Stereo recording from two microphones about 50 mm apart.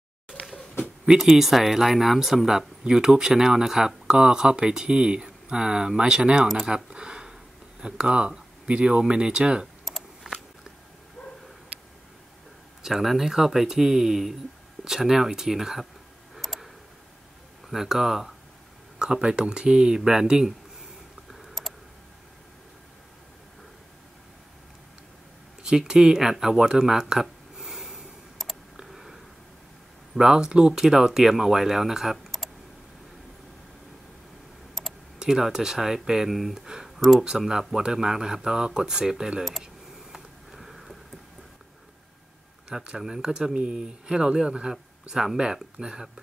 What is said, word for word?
วิธีใส่ลายน้ำสำหรับ YouTube Channel นะครับก็เข้าไปที่ My Channel นะครับแล้วก็ Video Manager จากนั้นให้เข้าไปที่ Channel อีกทีนะครับแล้วก็เข้าไปตรงที่ Brandingคลิกที่ Add a Watermark ครับbrowse รูปที่เราเตรียมเอาไว้แล้วนะครับที่เราจะใช้เป็นรูปสำหรับ watermark นะครับแล้วก็กด save ได้เลยครับจากนั้นก็จะมีให้เราเลือกนะครับสามแบบนะครับ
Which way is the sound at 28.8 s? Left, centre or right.
Centre.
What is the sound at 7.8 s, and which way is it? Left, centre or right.
Speech, centre.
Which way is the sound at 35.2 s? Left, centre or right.
Centre.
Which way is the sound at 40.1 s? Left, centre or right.
Centre.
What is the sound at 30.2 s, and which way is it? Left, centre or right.
Speech, centre.